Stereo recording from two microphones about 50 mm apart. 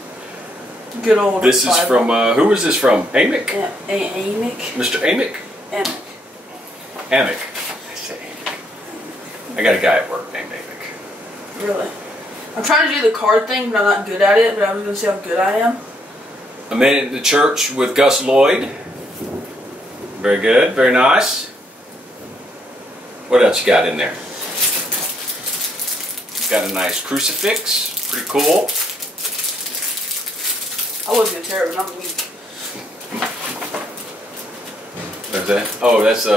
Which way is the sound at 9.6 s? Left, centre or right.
Centre.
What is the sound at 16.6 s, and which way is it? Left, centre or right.
Speech, centre.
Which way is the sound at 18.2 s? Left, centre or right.
Centre.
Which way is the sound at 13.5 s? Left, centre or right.
Centre.